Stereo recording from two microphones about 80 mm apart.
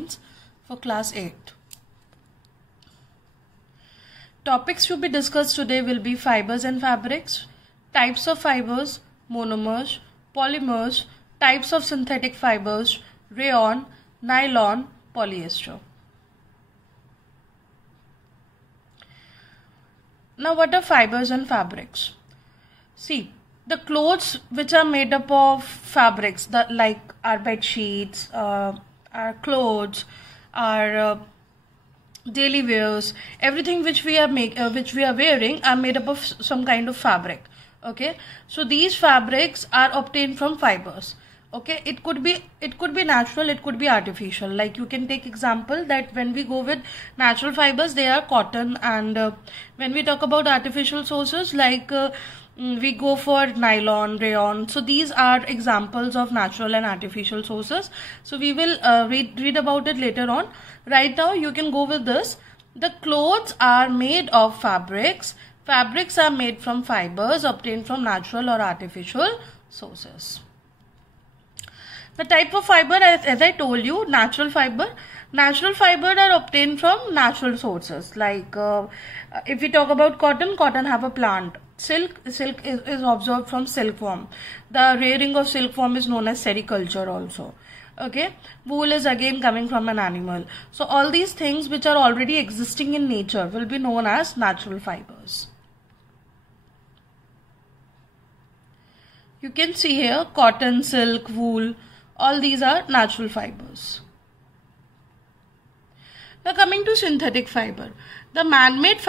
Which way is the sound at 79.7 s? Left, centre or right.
Left.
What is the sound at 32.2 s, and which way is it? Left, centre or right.
Speech, centre.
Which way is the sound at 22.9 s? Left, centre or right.
Centre.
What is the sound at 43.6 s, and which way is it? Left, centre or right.
A woman's voice, left.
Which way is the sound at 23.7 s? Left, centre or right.
Centre.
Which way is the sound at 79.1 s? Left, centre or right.
Centre.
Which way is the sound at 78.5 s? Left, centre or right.
Centre.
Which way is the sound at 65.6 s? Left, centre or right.
Centre.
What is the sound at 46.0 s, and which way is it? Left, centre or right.
Speech, left.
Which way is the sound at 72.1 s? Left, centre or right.
Centre.